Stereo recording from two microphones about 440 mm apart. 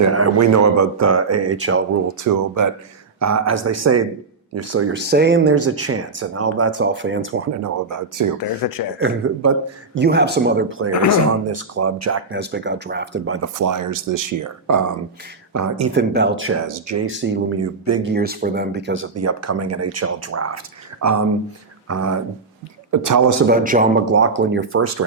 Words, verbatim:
Yeah, we know about the A H L rule too, but uh, as they say, you're, so you're saying there's a chance, and all that's all fans want to know about too. There's a chance. But you have some other players on this club. Jack Nesbitt got drafted by the Flyers this year. Um, uh, Ethan Belchez, J C Lemieux, big years for them because of the upcoming N H L draft. Um, uh, tell us about John McLaughlin, your first round.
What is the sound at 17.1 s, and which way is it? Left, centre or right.
Speech, right.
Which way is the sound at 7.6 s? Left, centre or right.
Right.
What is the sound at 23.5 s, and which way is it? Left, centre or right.
A man's voice, centre.